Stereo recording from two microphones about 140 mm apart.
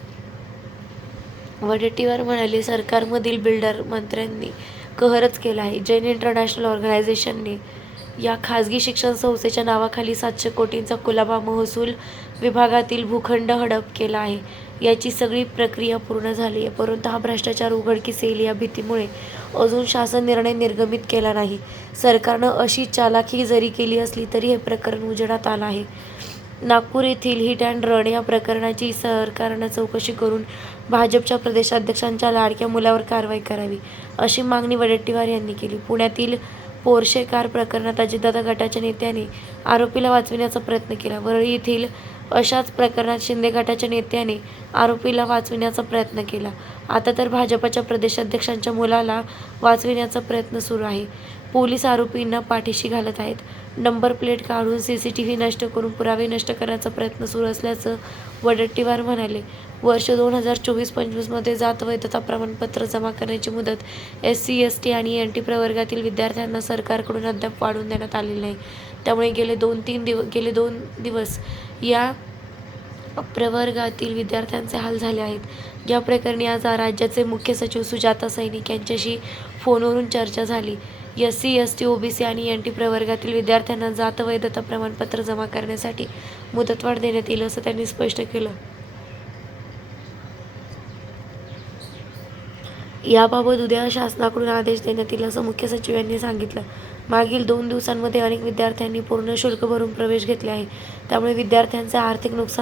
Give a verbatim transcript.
वडेट्टीवार म्हणाले, सरकारमधील बिल्डर मंत्र्यांनी कहरच केला आहे. जैन इंटरनॅशनल ऑर्गनायझेशनने या खासगी शिक्षण संस्थेच्या नावाखाली सातशे कोटींचा कुलाबा महसूल विभागातील भूखंड हडप केला आहे. याची सगळी प्रक्रिया पूर्ण झाली आहे, परंतु हा भ्रष्टाचार उघडकीस येईल या भीतीमुळे अजून शासन निर्णय निर्गमित केला नाही. सरकारनं अशी चालाखी जरी केली असली तरी हे प्रकरण उजेडात आलं आहे. नागपूर येथील हिट अँड रन या प्रकरणाची सरकारनं चौकशी करून भाजपच्या प्रदेशाध्यक्षांच्या लाडक्या मुलावर कारवाई करावी, अशी मागणी वडेट्टीवार यांनी केली. पुण्यातील पोर्शे कार प्रकरणात अजितदादा गटाच्या नेत्याने आरोपीला वाचविण्याचा प्रयत्न केला. वरळी येथील अशाच प्रकरणात शिंदे गटाच्या नेत्याने आरोपीला वाचविण्याचा प्रयत्न केला. आता तर भाजपच्या प्रदेशाध्यक्षांच्या मुलाला वाचविण्याचा प्रयत्न सुरू आहे. पोलीस आरोपींना पाठीशी घालत आहेत. नंबर प्लेट काढून सीसीटीव्ही नष्ट करून पुरावे नष्ट करण्याचा प्रयत्न सुरू असल्याचं वडेट्टीवार म्हणाले. वर्ष दोन हजार चोवीस पंचवीस मध्ये जात वैधता प्रमाणपत्र जमा करण्याची मुदत एस सी एस टी आणि एन टी प्रवर्गातील विद्यार्थ्यांना सरकारकडून अद्याप वाढवून देण्यात आलेली नाही. त्यामुळे गेले दोन तीन दिवस गेले दोन दिवस या प्रवर्गातील विद्यार्थ्यांचे हाल झाले आहेत. या प्रकरणी आज राज्याचे मुख्य सचिव सुजाता सैनिक यांच्याशी फोनवरून चर्चा झाली. S C S T OBC आणि एन टी प्रवर्गातील विद्यार्थ्यांना जात वैधता प्रमाणपत्र जमा करण्यासाठी मुदतवाढ देण्यात येईल असं त्यांनी स्पष्ट केलं. याबाबत उद्या शासनाकडून आदेश देण्यात येईल असं मुख्य सचिव यांनी सांगितलं. मागील दोन दिवसांमध्ये अनेक विद्यार्थ्यांनी पूर्ण शुल्क भरून प्रवेश घेतले आहे. त्यामुळे विद्यार्थ्यांचे आर्थिक नुकसान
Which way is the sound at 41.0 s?
10° right (ahead or behind).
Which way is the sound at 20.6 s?
20° right (ahead or behind).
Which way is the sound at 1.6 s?
Centre (ahead or behind).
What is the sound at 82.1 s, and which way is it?
A woman's voice, 5° right (ahead or behind).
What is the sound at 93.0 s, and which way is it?
A woman's voice, 15° right (ahead or behind).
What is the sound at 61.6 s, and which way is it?
A woman's voice, centre (ahead or behind).